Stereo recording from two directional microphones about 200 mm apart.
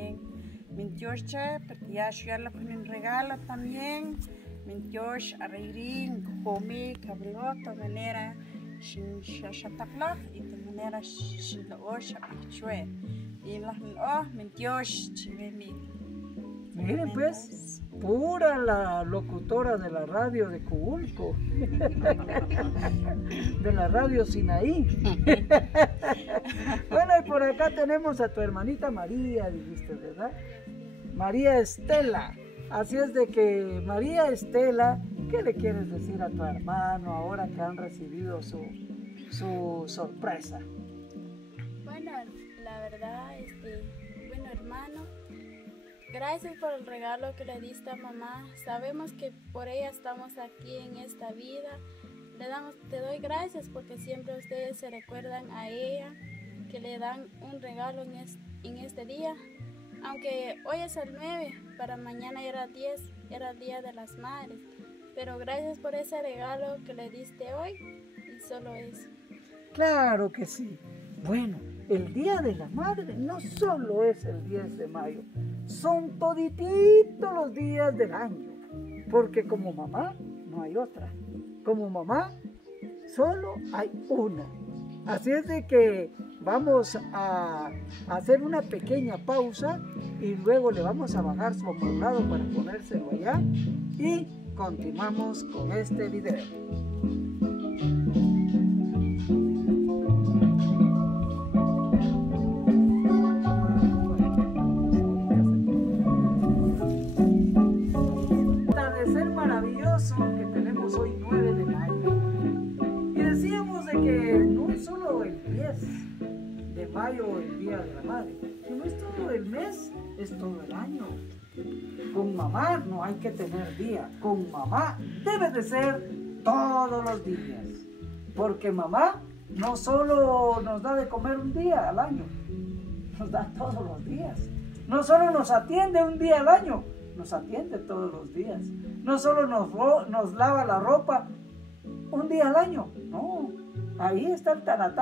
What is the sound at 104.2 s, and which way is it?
Music, 5° right (ahead or behind).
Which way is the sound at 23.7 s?
5° right (ahead or behind).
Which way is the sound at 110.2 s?
60° right (ahead or behind).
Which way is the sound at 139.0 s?
10° right (ahead or behind).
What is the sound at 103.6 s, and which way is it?
Music, 15° right (ahead or behind).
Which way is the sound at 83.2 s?
Centre (ahead or behind).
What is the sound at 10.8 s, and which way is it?
Music, 10° right (ahead or behind).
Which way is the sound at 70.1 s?
30° right (ahead or behind).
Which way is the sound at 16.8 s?
5° left (ahead or behind).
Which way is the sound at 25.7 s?
Centre (ahead or behind).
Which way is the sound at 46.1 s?
5° right (ahead or behind).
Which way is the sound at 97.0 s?
40° right (ahead or behind).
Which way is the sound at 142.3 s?
15° right (ahead or behind).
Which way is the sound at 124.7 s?
10° right (ahead or behind).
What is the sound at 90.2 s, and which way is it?
Speech, 5° right (ahead or behind).